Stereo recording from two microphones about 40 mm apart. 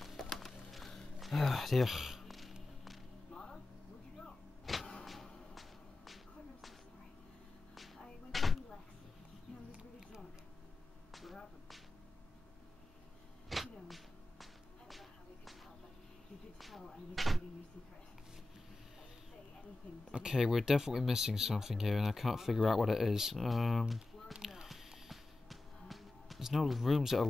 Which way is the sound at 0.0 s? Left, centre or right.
Centre.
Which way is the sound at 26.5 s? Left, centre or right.
Centre.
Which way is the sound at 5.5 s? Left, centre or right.
Centre.